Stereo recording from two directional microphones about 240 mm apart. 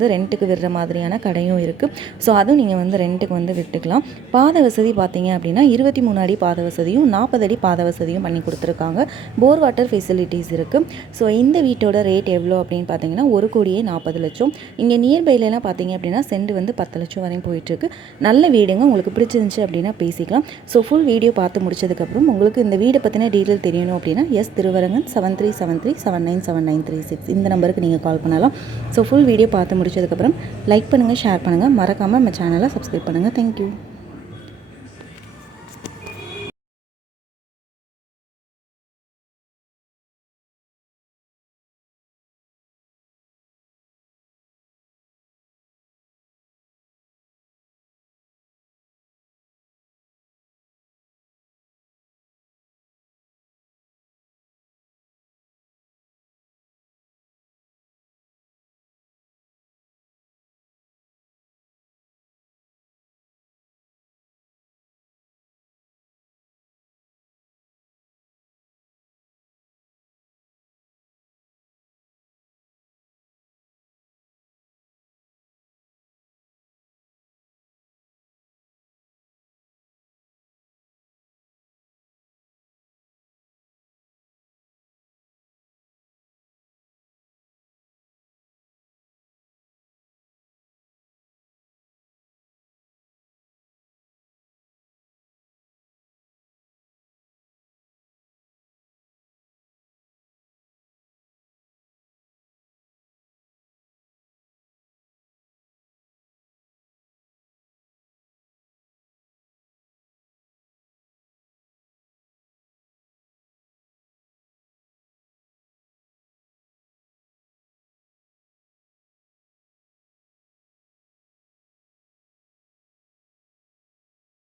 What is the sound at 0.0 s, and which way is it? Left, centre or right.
A woman's voice, centre.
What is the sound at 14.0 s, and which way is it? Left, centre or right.
Speech, right.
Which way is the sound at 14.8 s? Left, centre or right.
Centre.